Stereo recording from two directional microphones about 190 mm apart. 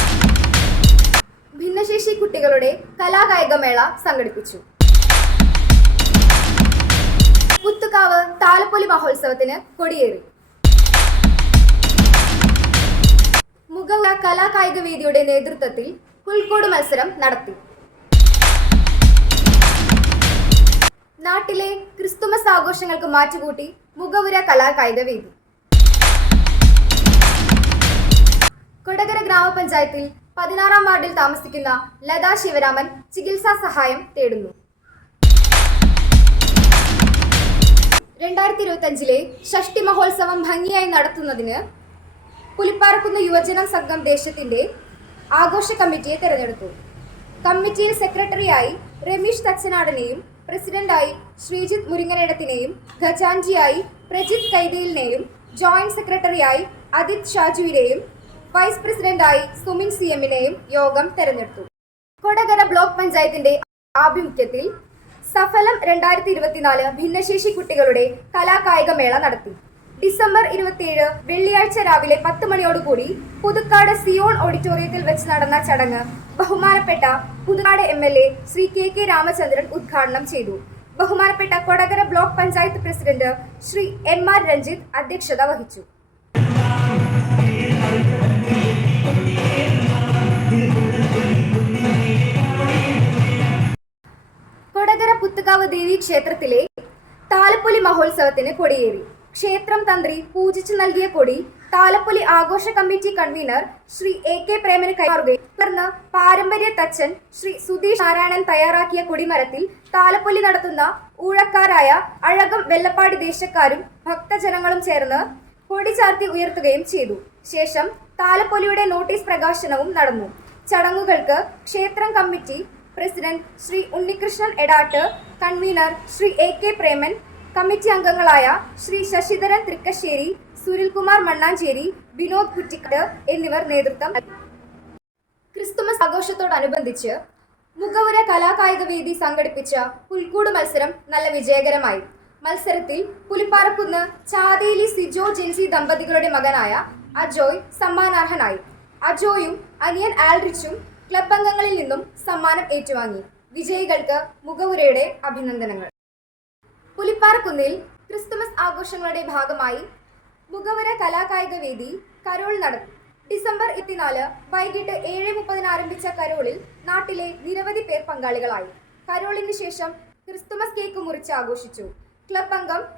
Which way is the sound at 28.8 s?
15° right (ahead or behind).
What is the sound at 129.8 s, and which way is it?
A woman's voice, 15° right (ahead or behind).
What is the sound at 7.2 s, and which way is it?
Music, 5° left (ahead or behind).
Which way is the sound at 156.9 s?
20° right (ahead or behind).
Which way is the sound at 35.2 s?
Centre (ahead or behind).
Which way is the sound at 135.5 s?
20° right (ahead or behind).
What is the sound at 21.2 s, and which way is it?
A child's voice, 15° right (ahead or behind).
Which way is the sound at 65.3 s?
15° right (ahead or behind).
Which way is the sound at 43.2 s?
20° right (ahead or behind).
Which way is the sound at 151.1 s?
20° right (ahead or behind).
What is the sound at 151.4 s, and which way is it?
A woman's voice, 20° right (ahead or behind).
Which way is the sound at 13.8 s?
20° right (ahead or behind).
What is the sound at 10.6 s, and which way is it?
Music, centre (ahead or behind).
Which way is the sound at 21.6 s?
15° right (ahead or behind).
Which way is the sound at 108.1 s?
15° right (ahead or behind).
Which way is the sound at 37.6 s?
Centre (ahead or behind).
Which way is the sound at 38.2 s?
20° right (ahead or behind).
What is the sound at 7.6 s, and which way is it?
A woman's voice, 15° right (ahead or behind).